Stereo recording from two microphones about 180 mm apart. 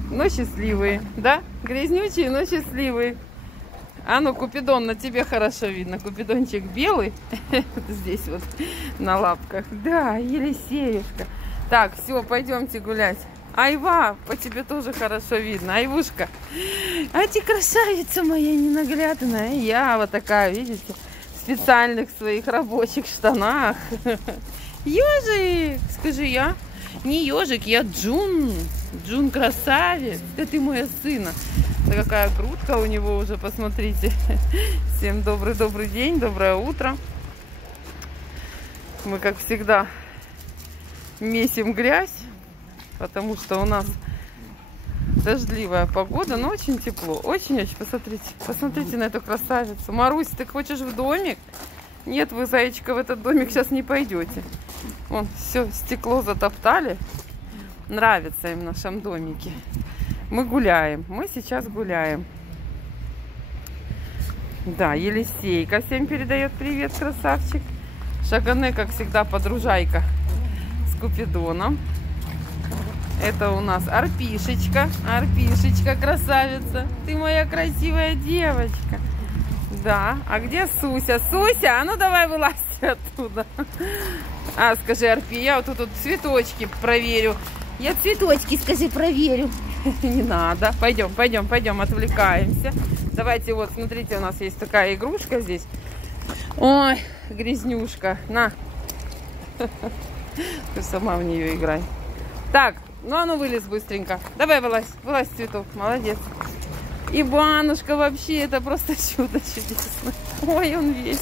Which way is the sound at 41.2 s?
10° right (ahead or behind).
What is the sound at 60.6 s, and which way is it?
Speech, 5° right (ahead or behind).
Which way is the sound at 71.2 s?
Centre (ahead or behind).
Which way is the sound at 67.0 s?
Centre (ahead or behind).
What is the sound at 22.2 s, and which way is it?
Speech, centre (ahead or behind).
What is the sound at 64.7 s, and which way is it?
Speech, 10° right (ahead or behind).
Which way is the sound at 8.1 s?
Centre (ahead or behind).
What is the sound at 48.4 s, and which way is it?
Speech, 10° left (ahead or behind).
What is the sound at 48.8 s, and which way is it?
Speech, 5° right (ahead or behind).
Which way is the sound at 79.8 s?
5° right (ahead or behind).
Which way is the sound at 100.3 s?
Centre (ahead or behind).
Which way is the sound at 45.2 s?
5° right (ahead or behind).